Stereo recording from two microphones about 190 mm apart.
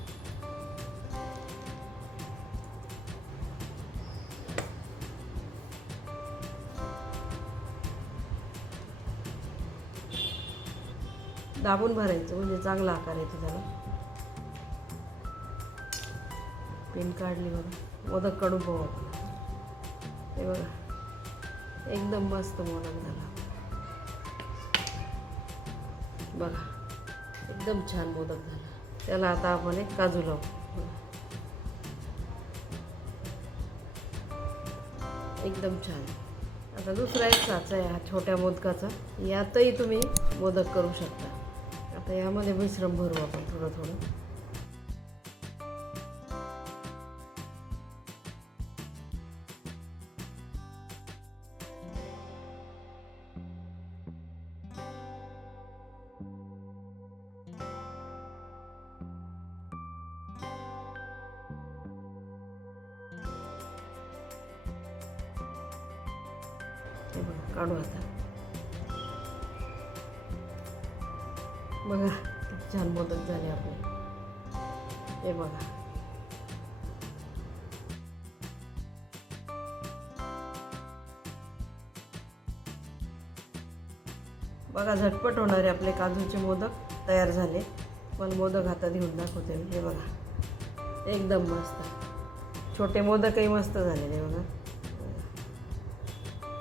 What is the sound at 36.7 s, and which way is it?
Dishes, centre (ahead or behind).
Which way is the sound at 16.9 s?
15° right (ahead or behind).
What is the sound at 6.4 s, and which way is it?
Music, centre (ahead or behind).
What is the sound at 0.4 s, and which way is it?
Music, centre (ahead or behind).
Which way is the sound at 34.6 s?
Centre (ahead or behind).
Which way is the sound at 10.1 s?
Centre (ahead or behind).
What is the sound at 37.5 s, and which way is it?
A woman's voice, 10° right (ahead or behind).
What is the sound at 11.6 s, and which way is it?
Speech, 15° right (ahead or behind).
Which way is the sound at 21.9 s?
15° right (ahead or behind).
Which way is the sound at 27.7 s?
20° right (ahead or behind).